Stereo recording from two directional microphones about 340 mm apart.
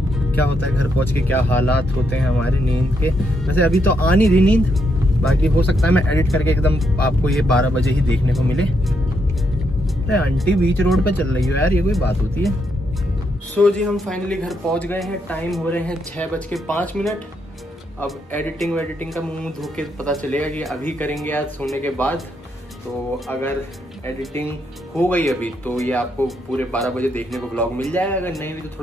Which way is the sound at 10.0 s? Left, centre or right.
Left.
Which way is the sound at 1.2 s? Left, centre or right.
Centre.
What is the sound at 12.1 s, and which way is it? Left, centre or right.
Speech, centre.